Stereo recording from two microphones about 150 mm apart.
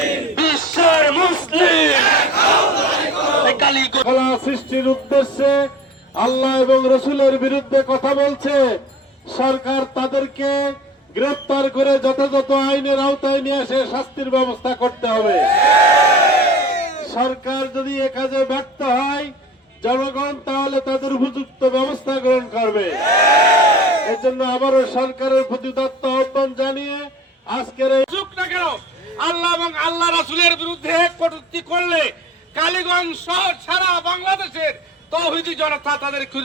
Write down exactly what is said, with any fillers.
বিশ্বের মুসলিম কলা সৃষ্টির উদ্দেশ্যে আল্লাহ এবং রসুলের বিরুদ্ধে কথা বলছে, সরকার তাদেরকে গ্রেফতার করে যথাযথ আইনের আওতায় নিয়ে এসে শাস্তির ব্যবস্থা করতে হবে। সরকার যদি এ কাজে ব্যর্থ হয়, জনগণ তাহলে তাদের উপযুক্ত ব্যবস্থা গ্রহণ করবে। এর জন্য আবারও সরকারের প্রতি দত্ত আহ্বান জানিয়ে আজকের এই যুগ না কেন আল্লাহ এবং আল্লাহ রাসূলের বিরুদ্ধে কটূক্তি করলে কালীগঞ্জ সহ সারা বাংলাদেশের তৌহিদি জনতা তাদের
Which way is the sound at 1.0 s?
30° left (ahead or behind).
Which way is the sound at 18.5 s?
30° left (ahead or behind).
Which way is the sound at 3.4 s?
90° left.